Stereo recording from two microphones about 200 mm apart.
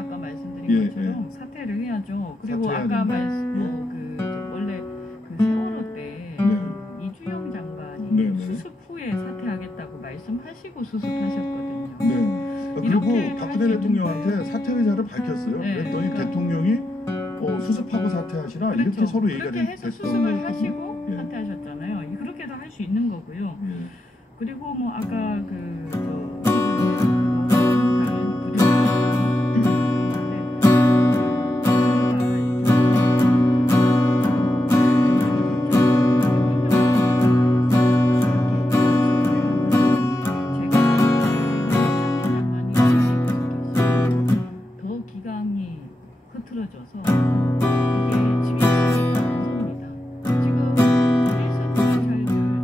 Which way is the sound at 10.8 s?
45° left (ahead or behind).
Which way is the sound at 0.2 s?
40° left (ahead or behind).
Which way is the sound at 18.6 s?
45° left (ahead or behind).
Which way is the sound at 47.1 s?
10° left (ahead or behind).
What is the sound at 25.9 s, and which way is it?
Music, 10° left (ahead or behind).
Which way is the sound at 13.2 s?
45° left (ahead or behind).